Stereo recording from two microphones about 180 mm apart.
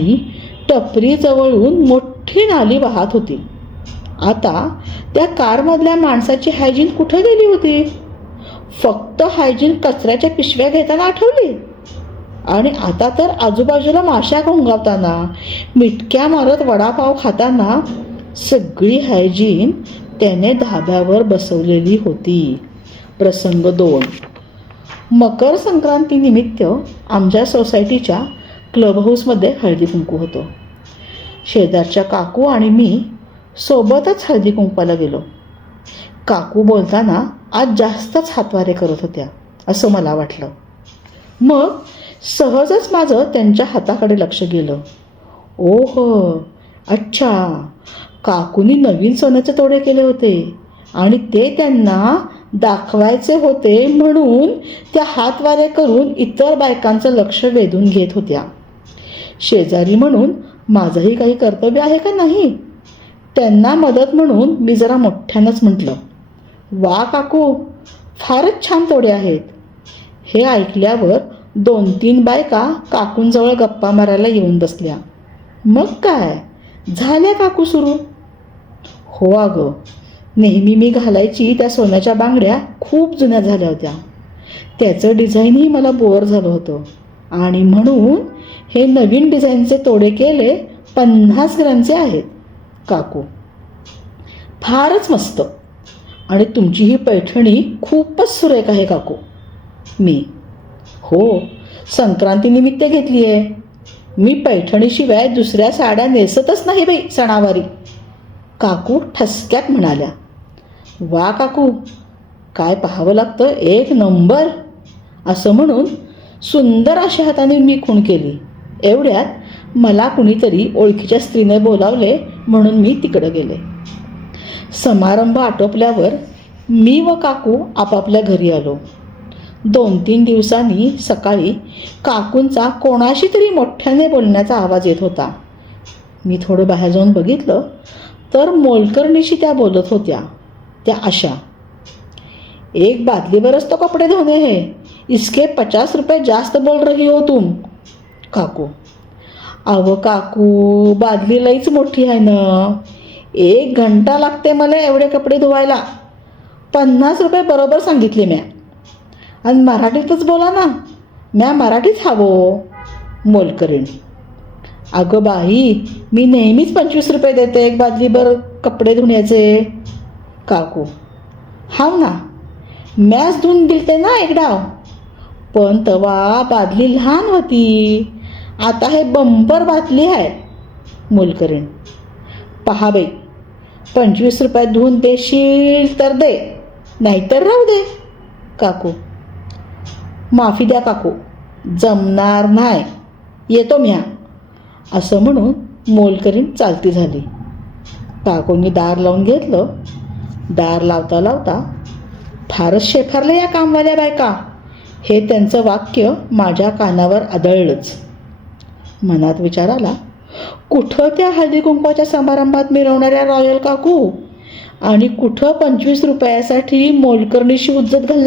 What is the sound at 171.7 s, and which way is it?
A woman's voice, 25° left (ahead or behind).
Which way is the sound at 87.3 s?
25° left (ahead or behind).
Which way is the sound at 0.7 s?
25° left (ahead or behind).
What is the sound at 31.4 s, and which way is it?
A woman's voice, 25° left (ahead or behind).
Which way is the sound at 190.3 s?
25° left (ahead or behind).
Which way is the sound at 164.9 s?
25° left (ahead or behind).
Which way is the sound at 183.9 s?
25° left (ahead or behind).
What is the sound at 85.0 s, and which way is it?
A woman's voice, 25° left (ahead or behind).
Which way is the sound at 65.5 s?
25° left (ahead or behind).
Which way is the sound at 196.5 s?
25° left (ahead or behind).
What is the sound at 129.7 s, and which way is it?
A woman's voice, 25° left (ahead or behind).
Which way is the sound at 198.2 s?
25° left (ahead or behind).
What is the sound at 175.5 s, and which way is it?
A woman's voice, 25° left (ahead or behind).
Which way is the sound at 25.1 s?
25° left (ahead or behind).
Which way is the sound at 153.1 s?
25° left (ahead or behind).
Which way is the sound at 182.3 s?
30° left (ahead or behind).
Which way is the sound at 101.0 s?
25° left (ahead or behind).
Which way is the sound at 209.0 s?
30° left (ahead or behind).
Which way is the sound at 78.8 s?
25° left (ahead or behind).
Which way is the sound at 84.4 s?
25° left (ahead or behind).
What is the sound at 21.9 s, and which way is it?
A woman's voice, 30° left (ahead or behind).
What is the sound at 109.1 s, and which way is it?
A woman's voice, 25° left (ahead or behind).